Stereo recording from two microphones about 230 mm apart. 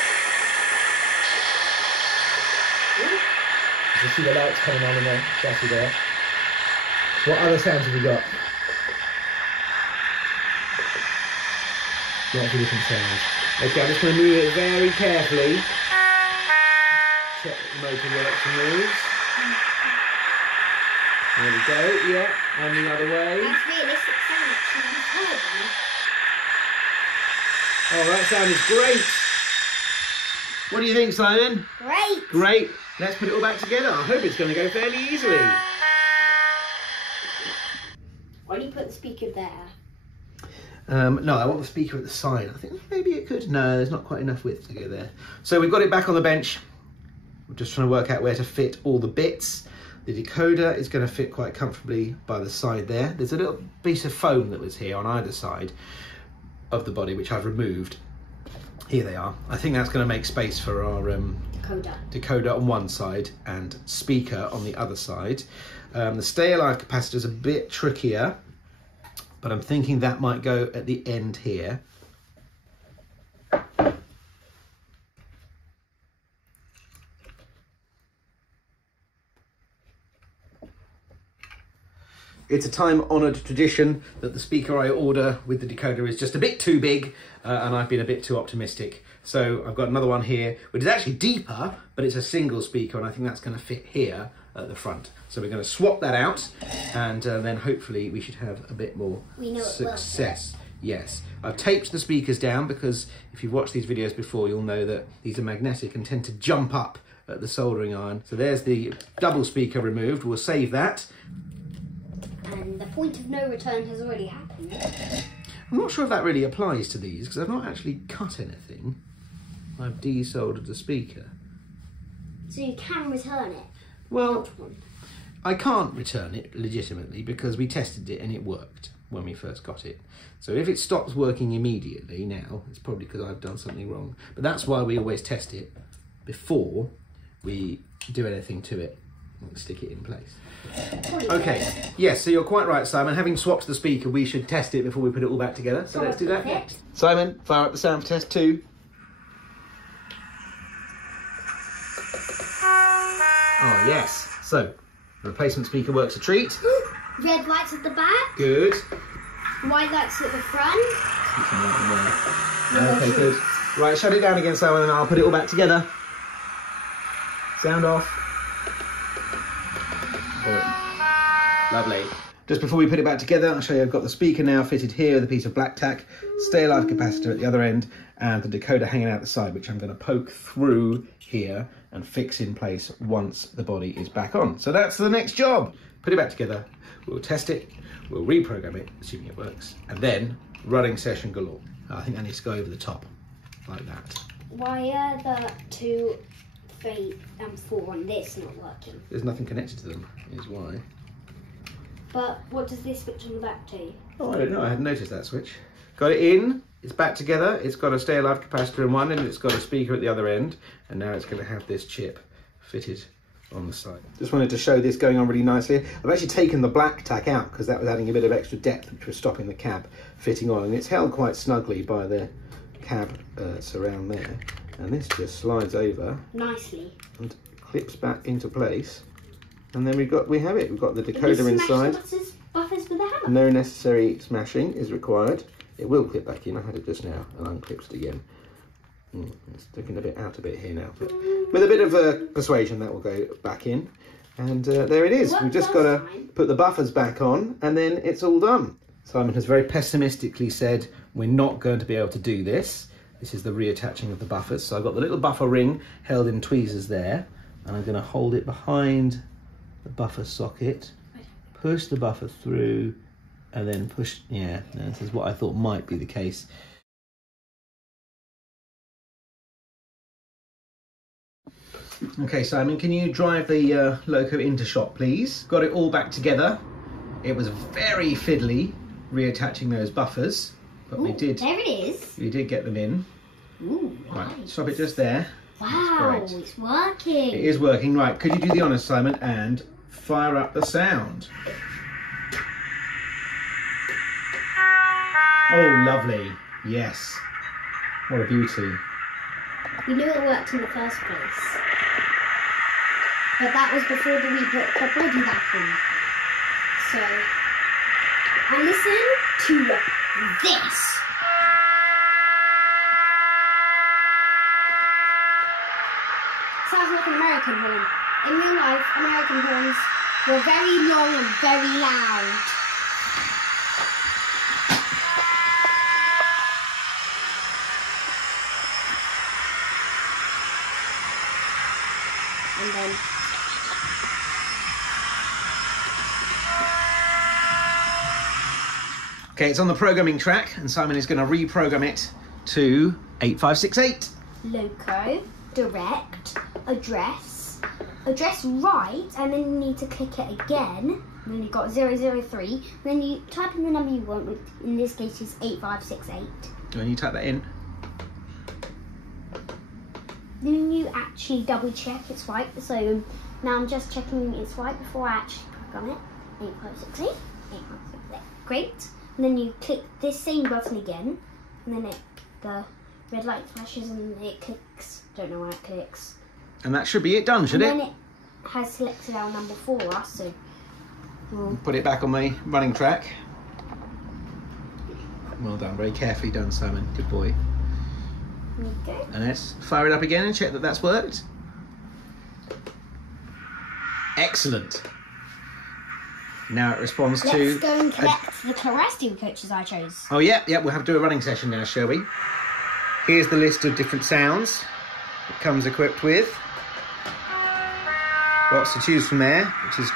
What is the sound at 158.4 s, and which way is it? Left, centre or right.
Speech, centre.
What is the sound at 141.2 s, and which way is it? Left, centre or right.
Speech, centre.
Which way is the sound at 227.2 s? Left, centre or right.
Centre.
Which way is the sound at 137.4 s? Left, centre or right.
Centre.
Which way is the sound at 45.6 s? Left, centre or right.
Centre.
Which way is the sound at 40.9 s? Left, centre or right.
Centre.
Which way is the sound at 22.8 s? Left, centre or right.
Centre.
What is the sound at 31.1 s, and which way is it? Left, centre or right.
Speech, centre.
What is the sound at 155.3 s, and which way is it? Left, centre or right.
Speech, centre.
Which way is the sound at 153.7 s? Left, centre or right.
Right.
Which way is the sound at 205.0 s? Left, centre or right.
Centre.